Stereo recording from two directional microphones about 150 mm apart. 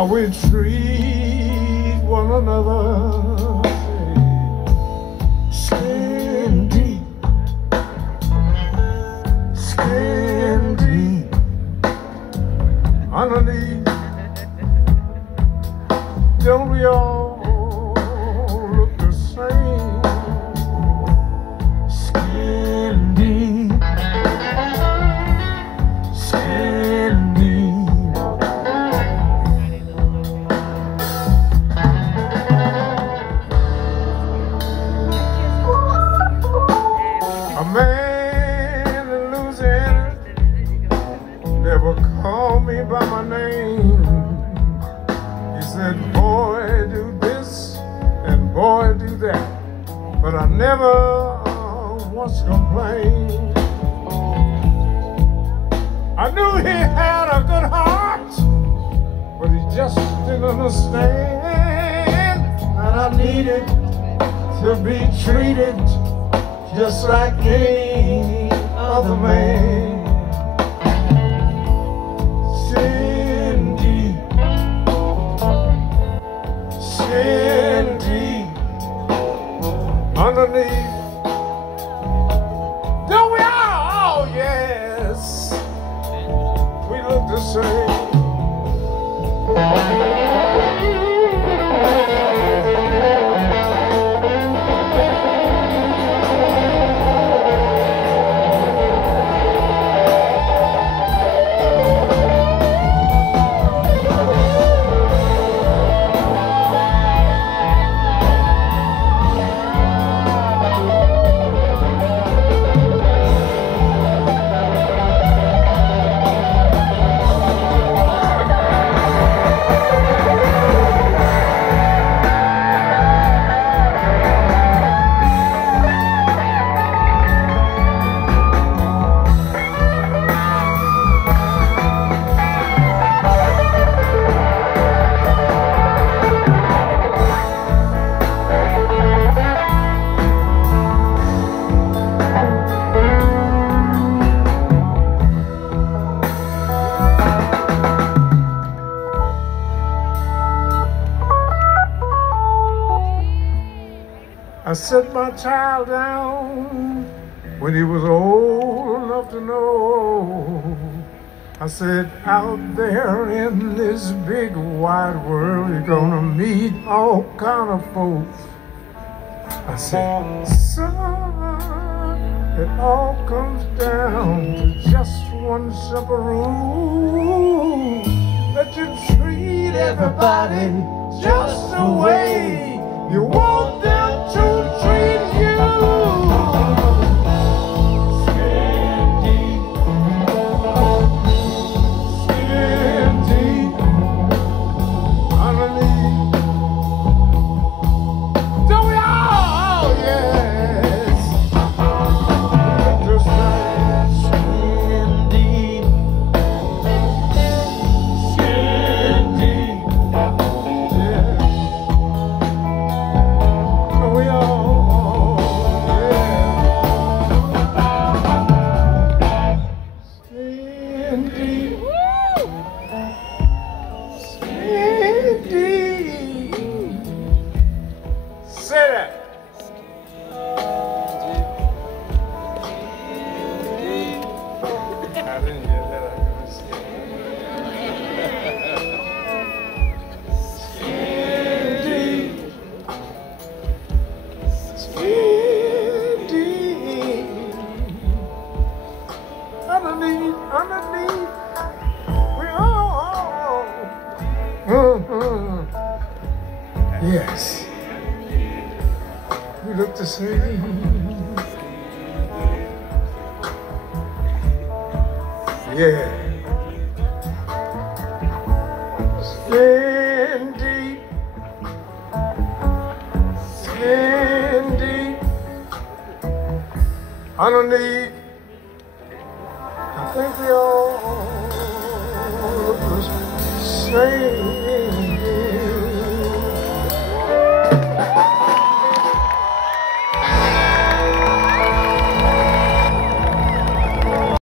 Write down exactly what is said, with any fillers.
We treat one another, skin deep, skin deep, underneath. Don't we all look the same? Skin deep, skin deep. A man in Louisiana never called me by my name. He said, boy, do this and boy, do that. But I never once complained. I knew he had a good heart, but he just didn't understand that I needed to be treated just like any other man. Skin deep, skin deep, underneath. Don't we all? Oh, yes, we look the same. I set my child down when he was old enough to know. I said, out there in this big wide world, you're gonna meet all kind of folks. I said, son, it all comes down to just one simple rule, that you treat everybody just the way you want them to treat you. Skin deep, skin deep, underneath. Don't we all? Oh, yes. Just like skin deep, skin deep, yeah. We all, yeah. Skin deep, skin deep. Say that. I didn't hear that. I couldn't underneath, underneath, we all, mm-hmm. Yes, we look the same. Yeah, skin deep, skin deep, underneath. I think we all look the same.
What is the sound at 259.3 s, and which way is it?
Music, 25° right (ahead or behind).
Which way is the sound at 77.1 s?
25° right (ahead or behind).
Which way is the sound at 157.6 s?
25° right (ahead or behind).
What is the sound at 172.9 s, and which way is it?
Music, 25° right (ahead or behind).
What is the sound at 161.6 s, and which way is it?
Music, 25° right (ahead or behind).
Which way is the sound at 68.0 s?
25° right (ahead or behind).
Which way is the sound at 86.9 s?
25° right (ahead or behind).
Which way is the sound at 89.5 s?
25° right (ahead or behind).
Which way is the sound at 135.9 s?
30° right (ahead or behind).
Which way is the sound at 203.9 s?
25° right (ahead or behind).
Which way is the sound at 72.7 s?
25° right (ahead or behind).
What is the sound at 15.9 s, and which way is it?
Music, 25° right (ahead or behind).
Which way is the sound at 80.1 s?
25° right (ahead or behind).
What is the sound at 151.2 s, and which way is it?
Telephone dialing, 30° right (ahead or behind).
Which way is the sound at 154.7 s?
30° right (ahead or behind).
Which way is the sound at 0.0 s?
25° right (ahead or behind).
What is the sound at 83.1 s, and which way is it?
Music, 25° right (ahead or behind).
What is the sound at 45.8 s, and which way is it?
Music, 25° right (ahead or behind).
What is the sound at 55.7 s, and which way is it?
Music, 20° right (ahead or behind).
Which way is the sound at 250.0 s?
25° right (ahead or behind).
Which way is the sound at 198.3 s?
25° right (ahead or behind).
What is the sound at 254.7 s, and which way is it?
Music, 25° right (ahead or behind).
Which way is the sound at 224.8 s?
25° right (ahead or behind).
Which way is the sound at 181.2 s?
25° right (ahead or behind).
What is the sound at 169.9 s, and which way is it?
Music, 25° right (ahead or behind).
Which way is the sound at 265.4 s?
30° right (ahead or behind).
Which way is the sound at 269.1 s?
25° right (ahead or behind).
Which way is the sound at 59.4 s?
25° right (ahead or behind).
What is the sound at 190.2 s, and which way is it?
Music, 30° right (ahead or behind).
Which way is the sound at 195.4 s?
30° right (ahead or behind).